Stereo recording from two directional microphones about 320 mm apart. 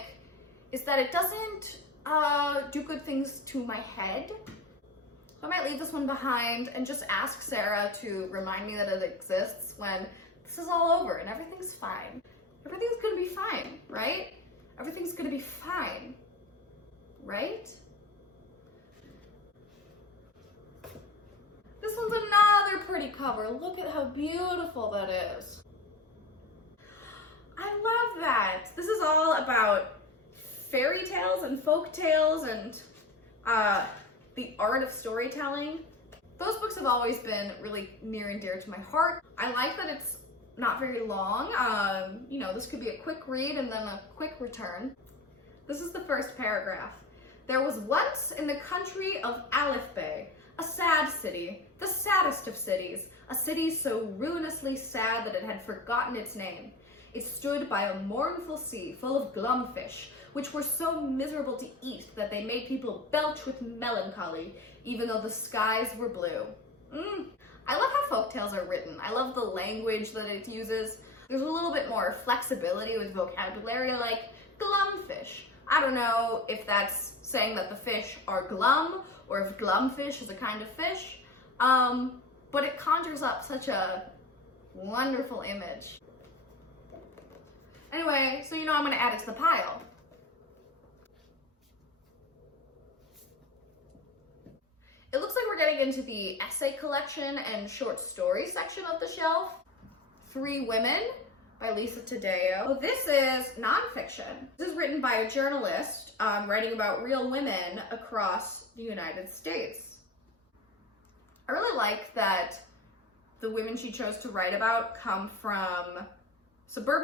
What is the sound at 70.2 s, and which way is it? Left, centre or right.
A woman's voice, centre.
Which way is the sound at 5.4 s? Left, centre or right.
Centre.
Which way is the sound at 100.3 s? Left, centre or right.
Centre.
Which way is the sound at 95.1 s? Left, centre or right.
Centre.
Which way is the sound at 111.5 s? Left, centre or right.
Centre.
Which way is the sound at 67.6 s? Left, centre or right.
Centre.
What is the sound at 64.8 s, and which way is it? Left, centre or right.
A woman's voice, centre.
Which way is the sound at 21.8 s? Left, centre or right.
Centre.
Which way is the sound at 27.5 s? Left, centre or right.
Centre.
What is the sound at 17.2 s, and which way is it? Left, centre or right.
A woman's voice, centre.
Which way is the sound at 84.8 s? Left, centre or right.
Centre.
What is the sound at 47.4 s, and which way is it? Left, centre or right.
A woman's voice, centre.